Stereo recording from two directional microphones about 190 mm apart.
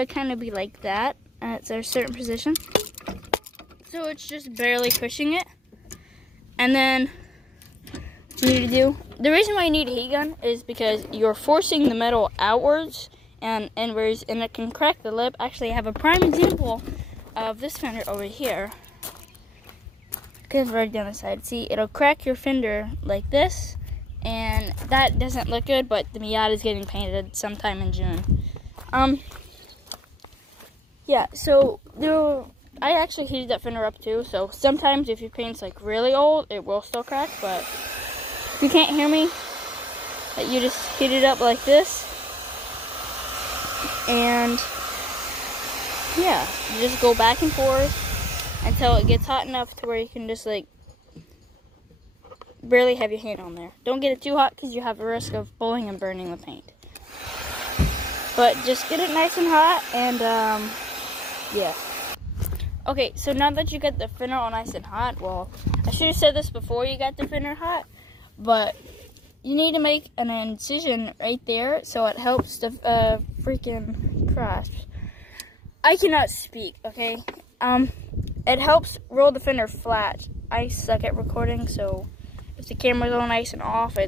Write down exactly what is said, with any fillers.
It kind of be like that at a certain position. So it's just barely pushing it. And then what you need to do, the reason why you need a heat gun is because you're forcing the metal outwards and inwards, and it can crack the lip. Actually, I have a prime example of this fender over here. Goes right down the side. See, it'll crack your fender like this, and that doesn't look good, but the Miata is getting painted sometime in June. Um, yeah, so there, I actually heated that fender up too, so sometimes if your paint's like really old, it will still crack, but if you can't hear me, you just heat it up like this, and yeah, you just go back and forth until it gets hot enough to where you can just like barely have your hand on there. Don't get it too hot because you have a risk of pulling and burning the paint. But just get it nice and hot, and um, yeah. Okay, so now that you got the fender all nice and hot, well, I should have said this before you got the fender hot, but you need to make an incision right there so it helps the uh, freaking clasp. I cannot speak, okay? Um, it helps roll the fender flat. I suck at recording, so if the camera's all nice and off, it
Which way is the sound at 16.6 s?
Centre (ahead or behind).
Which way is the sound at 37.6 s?
40° right (ahead or behind).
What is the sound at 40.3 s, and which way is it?
A woman's voice, 5° right (ahead or behind).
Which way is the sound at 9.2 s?
Centre (ahead or behind).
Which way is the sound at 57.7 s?
40° right (ahead or behind).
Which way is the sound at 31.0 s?
15° right (ahead or behind).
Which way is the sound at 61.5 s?
10° right (ahead or behind).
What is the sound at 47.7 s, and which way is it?
Speech, 10° right (ahead or behind).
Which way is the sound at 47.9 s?
30° right (ahead or behind).